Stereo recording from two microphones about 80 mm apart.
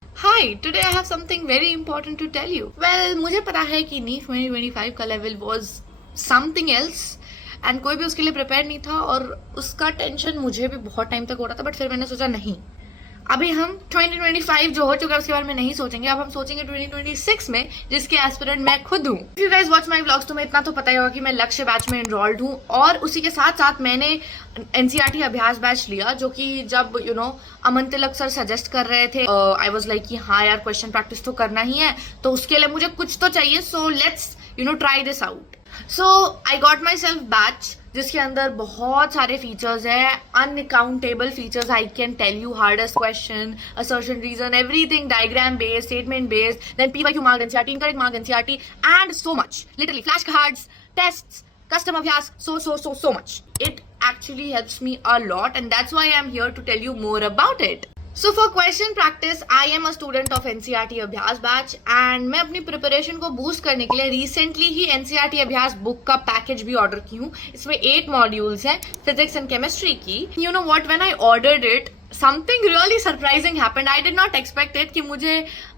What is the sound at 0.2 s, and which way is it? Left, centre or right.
A woman's voice, right.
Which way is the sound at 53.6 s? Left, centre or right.
Right.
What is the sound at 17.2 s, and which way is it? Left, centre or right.
A woman's voice, right.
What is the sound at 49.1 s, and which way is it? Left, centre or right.
A woman's voice, right.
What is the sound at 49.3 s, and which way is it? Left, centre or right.
Speech, right.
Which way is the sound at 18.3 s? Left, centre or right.
Right.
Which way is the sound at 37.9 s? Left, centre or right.
Right.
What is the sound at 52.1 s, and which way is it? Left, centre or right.
A woman's voice, right.